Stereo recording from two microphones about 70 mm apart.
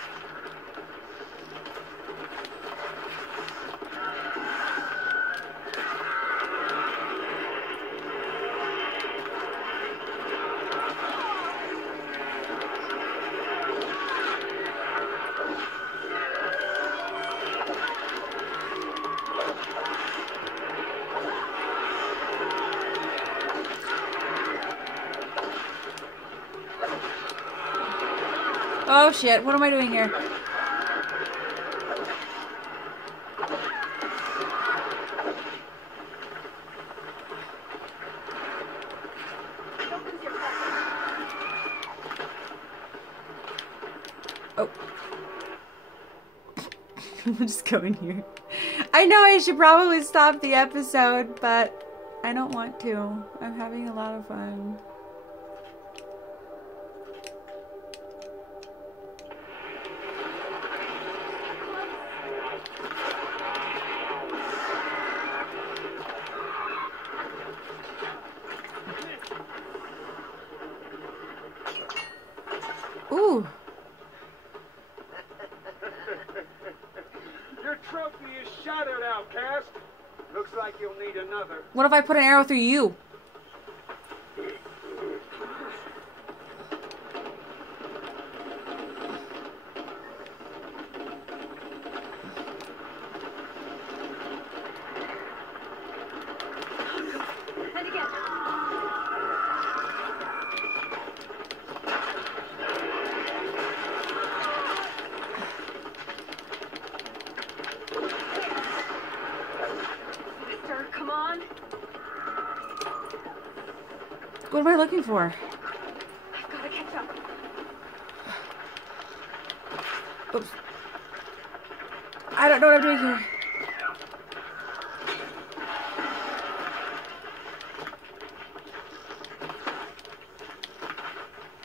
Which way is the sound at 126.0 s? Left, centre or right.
Left.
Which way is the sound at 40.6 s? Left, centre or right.
Right.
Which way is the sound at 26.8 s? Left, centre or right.
Right.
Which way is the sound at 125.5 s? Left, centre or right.
Right.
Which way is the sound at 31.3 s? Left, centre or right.
Right.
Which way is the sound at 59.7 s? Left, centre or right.
Right.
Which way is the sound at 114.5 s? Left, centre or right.
Right.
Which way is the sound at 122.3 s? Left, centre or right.
Right.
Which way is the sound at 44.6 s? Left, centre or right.
Right.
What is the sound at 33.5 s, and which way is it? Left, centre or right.
Printer, right.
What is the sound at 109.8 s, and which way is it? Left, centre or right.
Television, right.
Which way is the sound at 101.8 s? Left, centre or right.
Right.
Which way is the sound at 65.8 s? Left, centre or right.
Right.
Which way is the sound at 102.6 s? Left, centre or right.
Right.